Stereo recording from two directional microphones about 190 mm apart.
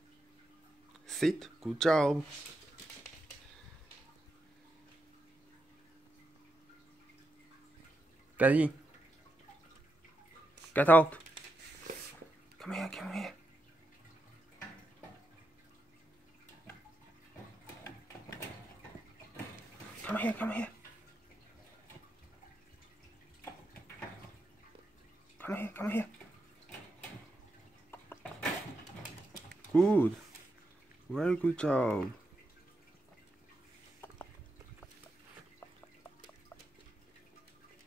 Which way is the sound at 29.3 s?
5° left (ahead or behind).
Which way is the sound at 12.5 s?
Centre (ahead or behind).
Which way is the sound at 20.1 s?
10° left (ahead or behind).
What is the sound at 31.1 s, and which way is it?
Speech, 5° left (ahead or behind).